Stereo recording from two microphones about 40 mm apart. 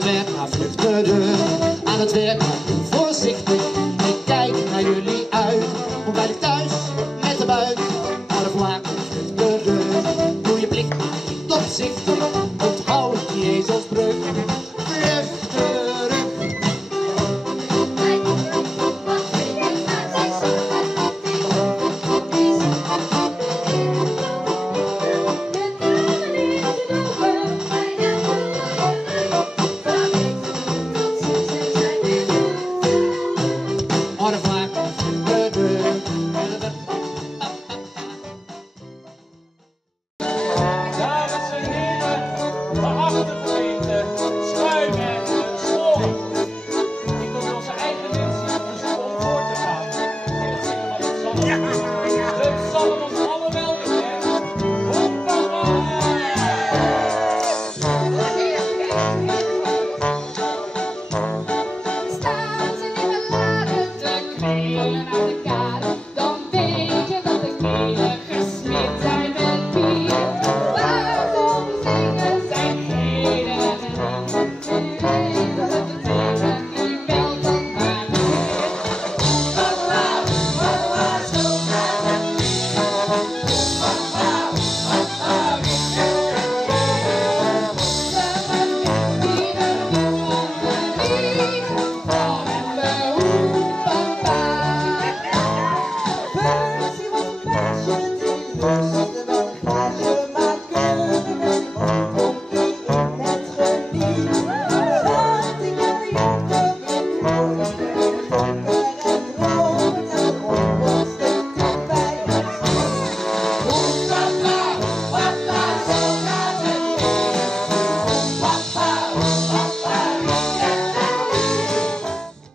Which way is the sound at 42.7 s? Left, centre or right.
Centre.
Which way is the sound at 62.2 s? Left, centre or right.
Left.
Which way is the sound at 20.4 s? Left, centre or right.
Centre.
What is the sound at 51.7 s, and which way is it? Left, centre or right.
Music, centre.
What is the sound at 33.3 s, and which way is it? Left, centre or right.
Organ, centre.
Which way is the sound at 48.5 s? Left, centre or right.
Centre.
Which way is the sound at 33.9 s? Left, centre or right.
Centre.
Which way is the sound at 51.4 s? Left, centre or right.
Centre.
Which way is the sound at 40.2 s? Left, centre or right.
Left.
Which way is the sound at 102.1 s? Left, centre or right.
Centre.